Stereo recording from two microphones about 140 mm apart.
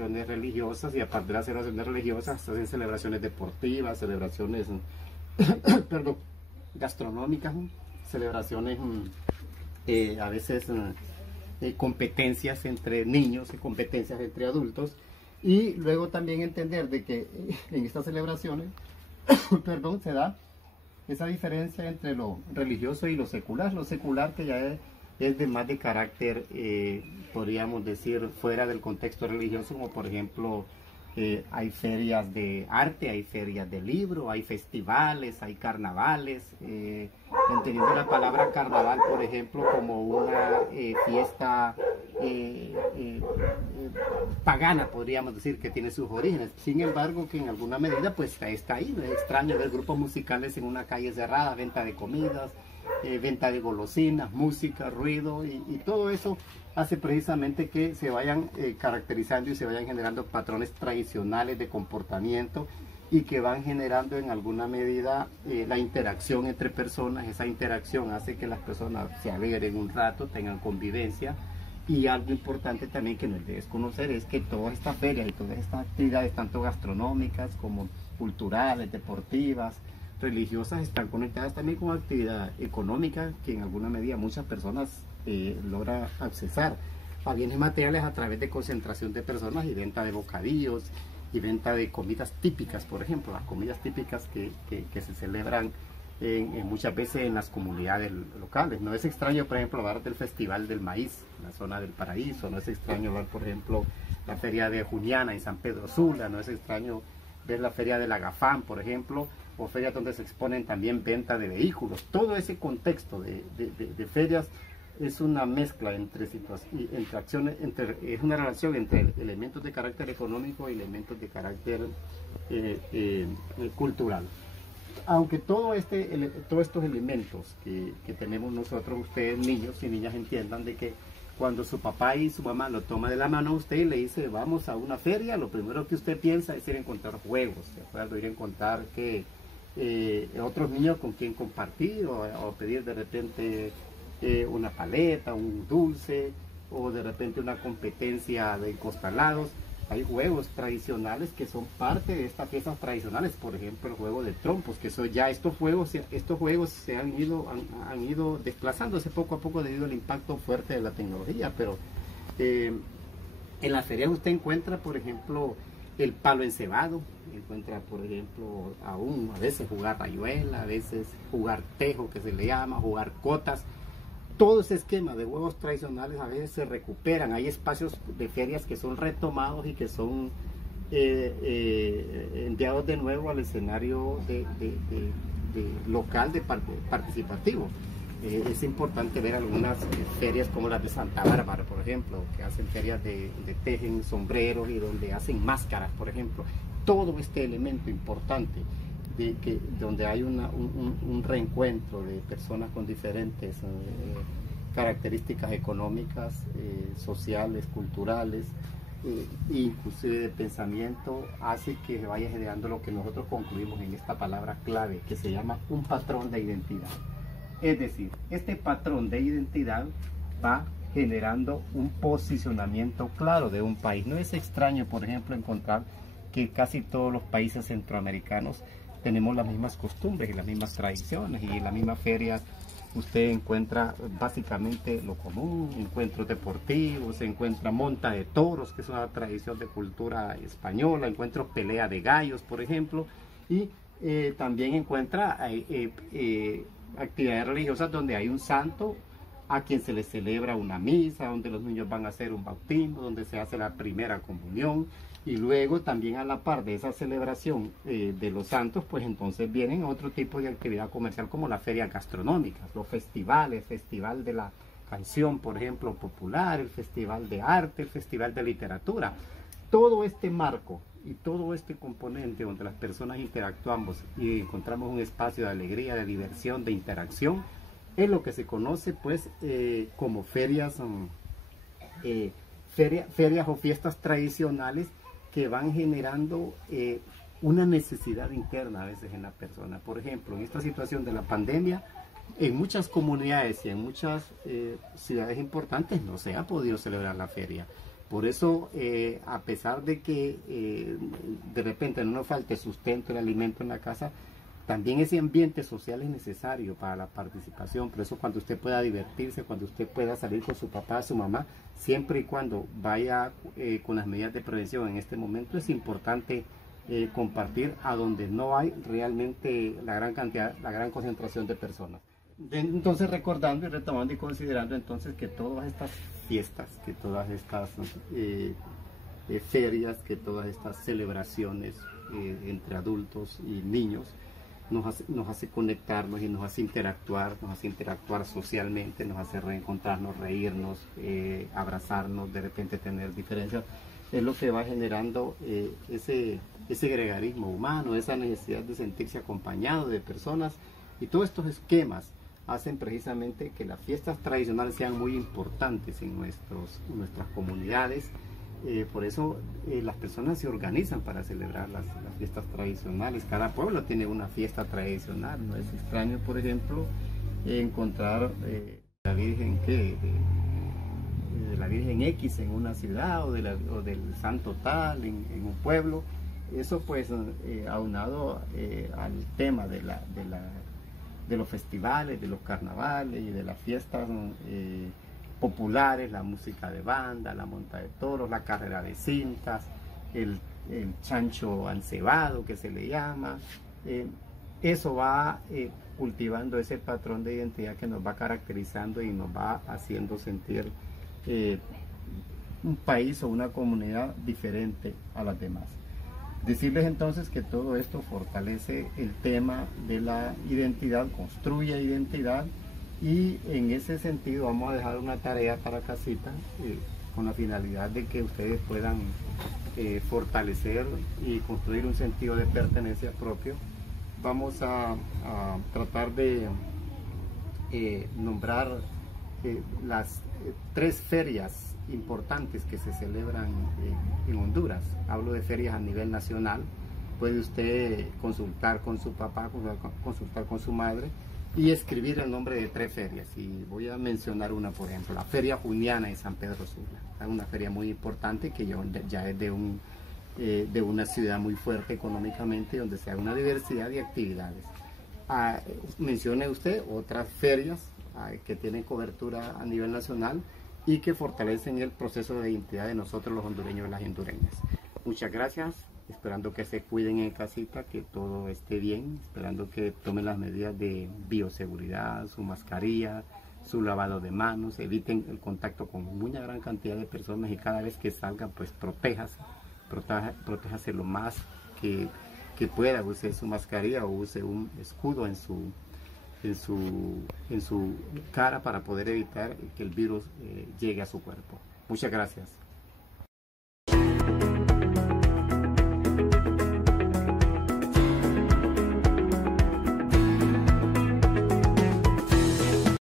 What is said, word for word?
religiosas, y aparte de las celebraciones religiosas, hacen celebraciones deportivas, celebraciones perdón, gastronómicas, celebraciones eh, a veces eh, competencias entre niños y competencias entre adultos, y luego también entender de que en estas celebraciones perdón, se da esa diferencia entre lo religioso y lo secular, lo secular que ya es es de más de carácter, eh, podríamos decir, fuera del contexto religioso, como por ejemplo, eh, hay ferias de arte, hay ferias de libro, hay festivales, hay carnavales, eh, entendiendo la palabra carnaval, por ejemplo, como una eh, fiesta eh, eh, eh, pagana, podríamos decir, que tiene sus orígenes. Sin embargo, que en alguna medida pues está, está ahí, no es extraño ver grupos musicales en una calle cerrada, venta de comidas, Eh, venta de golosinas, música, ruido, y, y todo eso hace precisamente que se vayan eh, caracterizando y se vayan generando patrones tradicionales de comportamiento, y que van generando en alguna medida eh, la interacción entre personas. Esa interacción hace que las personas se alegren un rato, tengan convivencia, y algo importante también que no hay que desconocer es que todas estas ferias y todas estas actividades, tanto gastronómicas como culturales, deportivas, religiosas, están conectadas también con actividad económica, que en alguna medida muchas personas eh, logran accesar a bienes materiales a través de concentración de personas y venta de bocadillos y venta de comidas típicas, por ejemplo, las comidas típicas que, que, que se celebran en, en muchas veces en las comunidades locales. No es extraño, por ejemplo, hablar del Festival del Maíz en la zona del Paraíso, no es extraño hablar, por ejemplo, la Feria de Juniana en San Pedro Sula, no es extraño ver la Feria de la Gafán, por ejemplo, o ferias donde se exponen también venta de vehículos. Todo ese contexto de, de, de, de ferias es una mezcla entre situaciones, entre acciones, entre, es una relación entre elementos de carácter económico y elementos de carácter eh, eh, cultural. Aunque todo este, ele, todos estos elementos que, que tenemos nosotros, ustedes niños y niñas entiendan de que cuando su papá y su mamá lo toman de la mano a usted y le dice vamos a una feria, lo primero que usted piensa es ir a encontrar juegos, ¿de acuerdo? Ir a encontrar que eh, otros niños con quien compartir, o, o pedir de repente eh, una paleta, un dulce, o de repente una competencia de costalados. Hay juegos tradicionales que son parte de estas fiestas tradicionales, por ejemplo el juego de trompos, que son ya estos juegos, estos juegos se han ido, han, han ido desplazándose poco a poco debido al impacto fuerte de la tecnología, pero eh, en la feria usted encuentra, por ejemplo, el palo encebado, encuentra, por ejemplo, aún a veces jugar rayuela, a veces jugar tejo, que se le llama, jugar cotas. Todo ese esquema de juegos tradicionales a veces se recuperan. Hay espacios de ferias que son retomados y que son eh, eh, enviados de nuevo al escenario de, de, de, de local de participativo. Eh, es importante ver algunas ferias como las de Santa Bárbara, por ejemplo, que hacen ferias de, de tejen sombreros y donde hacen máscaras, por ejemplo. Todo este elemento importante de que donde hay una, un, un reencuentro de personas con diferentes eh, características económicas, eh, sociales, culturales, eh, inclusive de pensamiento, hace que se vaya generando lo que nosotros concluimos en esta palabra clave, que se llama un patrón de identidad. Es decir, este patrón de identidad va generando un posicionamiento claro de un país. No es extraño, por ejemplo, encontrar que casi todos los países centroamericanos tenemos las mismas costumbres y las mismas tradiciones, y en la misma feria usted encuentra básicamente lo común, encuentros deportivos, se encuentra monta de toros, que es una tradición de cultura española, encuentros pelea de gallos, por ejemplo, y eh, también encuentra eh, eh, eh, actividades religiosas donde hay un santo a quien se le celebra una misa, donde los niños van a hacer un bautismo, donde se hace la primera comunión. Y luego también a la par de esa celebración eh, de los santos, pues entonces vienen otro tipo de actividad comercial como las ferias gastronómicas, los festivales, festival de la canción, por ejemplo, popular, el Festival de Arte, el Festival de Literatura. Todo este marco y todo este componente donde las personas interactuamos y encontramos un espacio de alegría, de diversión, de interacción, es lo que se conoce pues eh, como ferias, um, eh, feria, ferias o fiestas tradicionales que van generando eh, una necesidad interna a veces en la persona. Por ejemplo, en esta situación de la pandemia, en muchas comunidades y en muchas eh, ciudades importantes no se ha podido celebrar la feria. Por eso, eh, a pesar de que eh, de repente no nos falte sustento, el alimento en la casa, también ese ambiente social es necesario para la participación. Por eso cuando usted pueda divertirse, cuando usted pueda salir con su papá, su mamá, siempre y cuando vaya eh, con las medidas de prevención en este momento, es importante eh, compartir a donde no hay realmente la gran cantidad, la gran concentración de personas. Entonces, recordando y retomando y considerando entonces que todas estas fiestas, que todas estas eh, eh, ferias, que todas estas celebraciones eh, entre adultos y niños nos hace, nos hace conectarnos y nos hace interactuar, nos hace interactuar socialmente, nos hace reencontrarnos, reírnos, eh, abrazarnos, de repente tener diferencias, es lo que va generando eh, ese, ese gregarismo humano, esa necesidad de sentirse acompañado de personas, y todos estos esquemas hacen precisamente que las fiestas tradicionales sean muy importantes en, nuestros, en nuestras comunidades. Eh, por eso eh, las personas se organizan para celebrar las, las fiestas tradicionales. Cada pueblo tiene una fiesta tradicional. No es extraño, por ejemplo, eh, encontrar eh, la Virgen que de, de la Virgen X en una ciudad o, de la, o del Santo tal en, en un pueblo. Eso pues eh, aunado eh, al tema de la, de la de los festivales, de los carnavales y de las fiestas eh, populares, la música de banda, la monta de toros, la carrera de cintas, el, el chancho ancebado que se le llama. Eh, eso va eh, cultivando ese patrón de identidad que nos va caracterizando y nos va haciendo sentir eh, un país o una comunidad diferente a las demás. Decirles entonces que todo esto fortalece el tema de la identidad, construye identidad, y en ese sentido vamos a dejar una tarea para casita eh, con la finalidad de que ustedes puedan eh, fortalecer y construir un sentido de pertenencia propio. Vamos a, a tratar de eh, nombrar eh, las eh, tres ferias importantes que se celebran en, en Honduras. Hablo de ferias a nivel nacional. Puede usted consultar con su papá, consultar con su madre y escribir el nombre de tres ferias. Y voy a mencionar una, por ejemplo, la Feria Juniana en San Pedro Sula. Es una feria muy importante que ya es de, un, eh, de una ciudad muy fuerte económicamente, donde se da una diversidad de actividades. Ah, mencione usted otras ferias ah, que tienen cobertura a nivel nacional y que fortalecen el proceso de identidad de nosotros los hondureños y las hondureñas. Muchas gracias, esperando que se cuiden en casita, que todo esté bien, esperando que tomen las medidas de bioseguridad, su mascarilla, su lavado de manos, eviten el contacto con una gran cantidad de personas, y cada vez que salgan pues protéjase, proteja, protéjase lo más que, que pueda, use su mascarilla o use un escudo en su En su, en su cara para poder evitar que el virus eh, llegue a su cuerpo. Muchas gracias.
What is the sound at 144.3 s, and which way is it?
Speech, 25° left (ahead or behind).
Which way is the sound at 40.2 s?
25° left (ahead or behind).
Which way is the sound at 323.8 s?
Centre (ahead or behind).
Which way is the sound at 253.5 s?
20° left (ahead or behind).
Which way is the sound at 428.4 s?
20° left (ahead or behind).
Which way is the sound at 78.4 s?
25° left (ahead or behind).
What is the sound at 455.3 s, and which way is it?
Speech, 20° left (ahead or behind).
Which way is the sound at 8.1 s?
Centre (ahead or behind).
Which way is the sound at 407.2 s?
20° left (ahead or behind).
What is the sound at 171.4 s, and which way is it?
Speech, 20° left (ahead or behind).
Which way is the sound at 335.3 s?
25° left (ahead or behind).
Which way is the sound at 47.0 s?
25° left (ahead or behind).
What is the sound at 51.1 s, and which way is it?
Speech, 25° left (ahead or behind).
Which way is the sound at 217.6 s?
Centre (ahead or behind).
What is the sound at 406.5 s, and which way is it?
Speech, 20° left (ahead or behind).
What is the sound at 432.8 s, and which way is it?
Speech, 25° left (ahead or behind).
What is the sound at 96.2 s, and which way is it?
Speech, 25° left (ahead or behind).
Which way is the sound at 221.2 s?
20° left (ahead or behind).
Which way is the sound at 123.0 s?
25° left (ahead or behind).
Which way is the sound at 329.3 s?
25° left (ahead or behind).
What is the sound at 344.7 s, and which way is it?
Speech, 20° left (ahead or behind).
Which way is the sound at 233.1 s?
30° left (ahead or behind).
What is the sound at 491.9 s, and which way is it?
Speech, 20° left (ahead or behind).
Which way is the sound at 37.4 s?
25° left (ahead or behind).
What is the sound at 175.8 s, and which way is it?
Speech, 25° left (ahead or behind).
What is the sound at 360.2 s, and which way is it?
Speech, 20° left (ahead or behind).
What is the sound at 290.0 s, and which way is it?
Speech, 20° left (ahead or behind).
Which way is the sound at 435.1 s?
25° left (ahead or behind).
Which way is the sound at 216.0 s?
20° left (ahead or behind).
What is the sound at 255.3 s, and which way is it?
Speech, centre (ahead or behind).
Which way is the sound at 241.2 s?
20° left (ahead or behind).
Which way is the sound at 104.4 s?
15° left (ahead or behind).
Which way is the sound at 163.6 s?
25° left (ahead or behind).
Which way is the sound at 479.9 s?
15° left (ahead or behind).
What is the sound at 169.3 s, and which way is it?
Speech, 20° left (ahead or behind).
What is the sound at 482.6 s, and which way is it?
Speech, 10° left (ahead or behind).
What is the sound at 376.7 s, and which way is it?
Speech, 20° left (ahead or behind).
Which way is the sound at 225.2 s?
50° left (ahead or behind).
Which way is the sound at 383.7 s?
20° left (ahead or behind).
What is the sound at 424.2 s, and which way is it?
Speech, 20° left (ahead or behind).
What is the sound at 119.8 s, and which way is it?
Speech, 25° left (ahead or behind).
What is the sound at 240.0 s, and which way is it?
Speech, 10° left (ahead or behind).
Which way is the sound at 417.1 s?
20° left (ahead or behind).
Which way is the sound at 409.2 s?
20° left (ahead or behind).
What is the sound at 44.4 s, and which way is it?
Speech, 25° left (ahead or behind).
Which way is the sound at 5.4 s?
20° left (ahead or behind).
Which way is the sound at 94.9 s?
25° left (ahead or behind).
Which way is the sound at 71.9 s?
25° left (ahead or behind).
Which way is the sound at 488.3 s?
15° left (ahead or behind).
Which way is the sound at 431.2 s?
25° left (ahead or behind).